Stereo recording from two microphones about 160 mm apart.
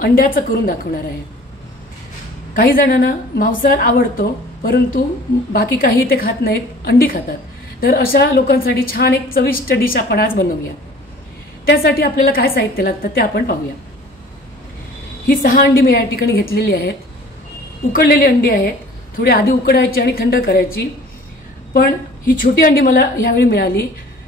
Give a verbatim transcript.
अंड्याचं करून दाखवणार आहे। काही जणांना मांसाहार आवडतो परंतु बाकी काही ते खात नाहीत, अंडी खातात, तर अशा लोकांसाठी छान एक चविष्ट डिश आपण आज बनवूया। त्यासाठी आपल्याला काय साहित्य लागतं ते आपण पाहूया। ही सहा अंडी मी या ठिकाणी घेतलेली आहेत। उकडलेली अंडी आहेत, थोडी आधी उकडायची आणि थंड करायची, पण ही छोटी अंडी मला यावेळी मिळाली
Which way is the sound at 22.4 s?
65° left (ahead or behind).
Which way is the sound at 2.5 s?
65° left (ahead or behind).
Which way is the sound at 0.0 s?
65° left (ahead or behind).